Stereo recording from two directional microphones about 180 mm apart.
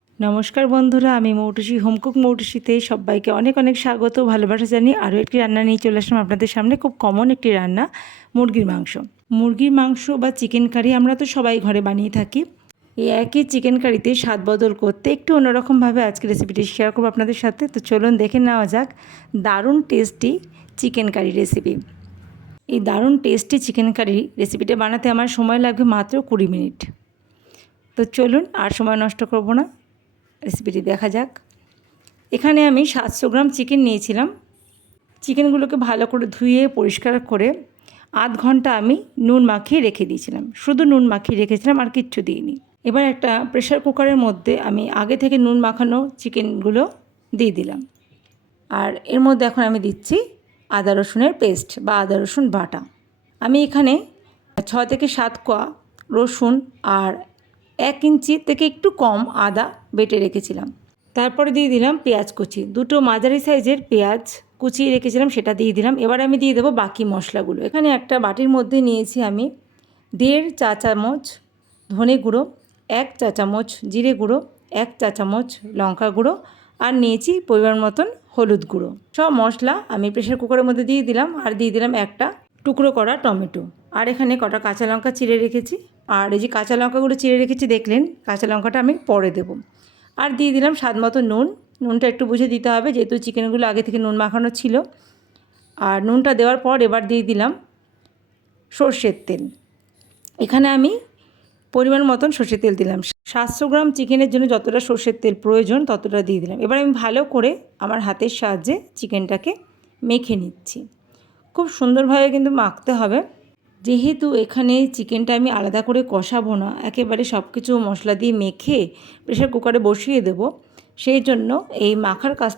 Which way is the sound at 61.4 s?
35° right (ahead or behind).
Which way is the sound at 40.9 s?
40° right (ahead or behind).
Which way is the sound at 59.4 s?
30° right (ahead or behind).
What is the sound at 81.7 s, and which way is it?
Speech, 30° right (ahead or behind).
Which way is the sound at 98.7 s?
30° right (ahead or behind).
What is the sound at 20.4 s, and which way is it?
A woman's voice, 45° right (ahead or behind).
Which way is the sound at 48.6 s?
25° right (ahead or behind).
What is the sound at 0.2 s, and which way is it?
Speech, 40° right (ahead or behind).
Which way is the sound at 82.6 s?
45° right (ahead or behind).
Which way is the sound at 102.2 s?
35° right (ahead or behind).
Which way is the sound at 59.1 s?
20° right (ahead or behind).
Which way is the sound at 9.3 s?
35° right (ahead or behind).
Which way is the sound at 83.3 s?
30° right (ahead or behind).